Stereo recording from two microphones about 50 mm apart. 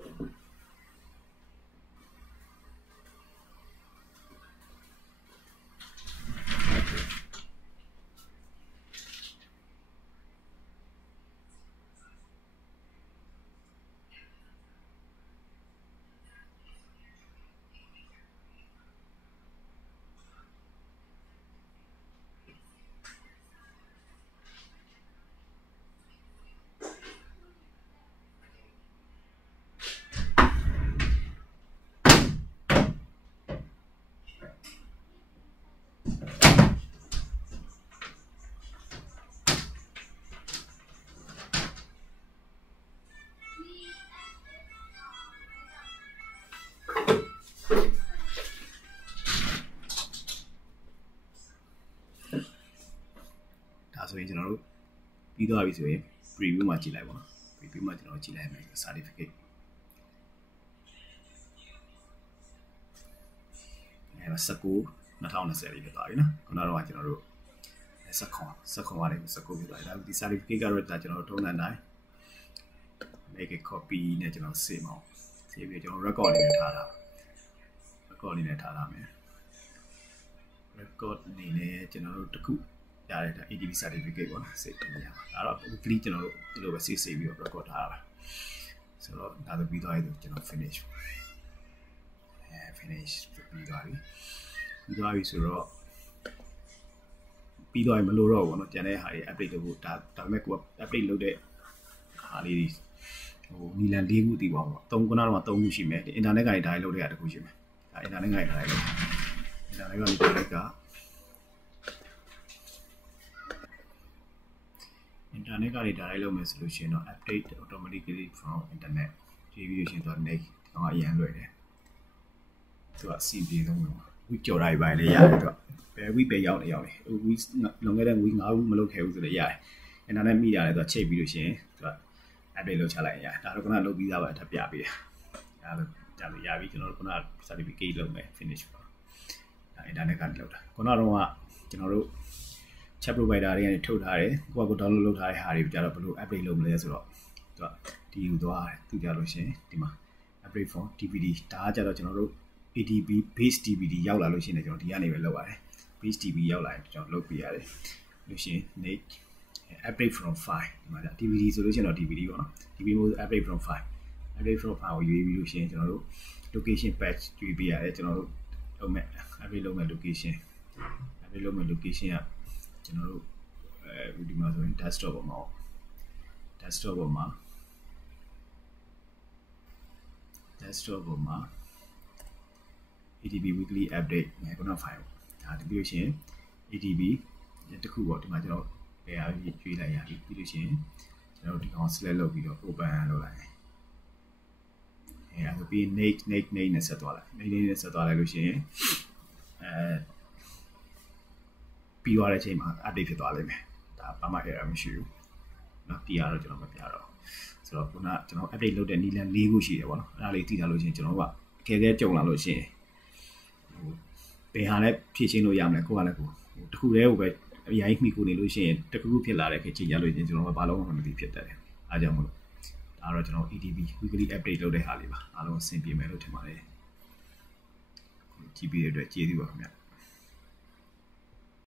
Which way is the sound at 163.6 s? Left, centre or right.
Centre.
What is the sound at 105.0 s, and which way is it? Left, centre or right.
Speech, centre.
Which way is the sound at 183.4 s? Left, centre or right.
Centre.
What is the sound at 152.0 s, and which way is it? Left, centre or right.
Speech, right.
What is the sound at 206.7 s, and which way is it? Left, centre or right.
Speech, centre.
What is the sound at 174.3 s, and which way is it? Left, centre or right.
Speech, centre.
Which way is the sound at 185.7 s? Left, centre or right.
Centre.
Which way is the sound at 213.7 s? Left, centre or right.
Right.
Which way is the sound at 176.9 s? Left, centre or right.
Right.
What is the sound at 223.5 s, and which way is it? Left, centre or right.
Speech, centre.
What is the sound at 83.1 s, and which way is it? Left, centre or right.
Speech, centre.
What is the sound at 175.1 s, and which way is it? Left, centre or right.
Speech, right.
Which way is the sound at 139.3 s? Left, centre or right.
Centre.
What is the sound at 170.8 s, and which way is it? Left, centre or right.
Speech, centre.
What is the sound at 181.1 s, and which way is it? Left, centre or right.
Speech, centre.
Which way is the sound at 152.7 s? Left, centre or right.
Centre.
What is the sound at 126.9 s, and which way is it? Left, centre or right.
Speech, right.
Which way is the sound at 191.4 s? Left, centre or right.
Right.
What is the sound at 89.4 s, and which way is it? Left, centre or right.
Speech, centre.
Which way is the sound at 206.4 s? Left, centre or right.
Right.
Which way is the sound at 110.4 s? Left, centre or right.
Centre.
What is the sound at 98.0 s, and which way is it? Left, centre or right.
Speech, centre.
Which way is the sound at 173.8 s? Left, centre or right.
Centre.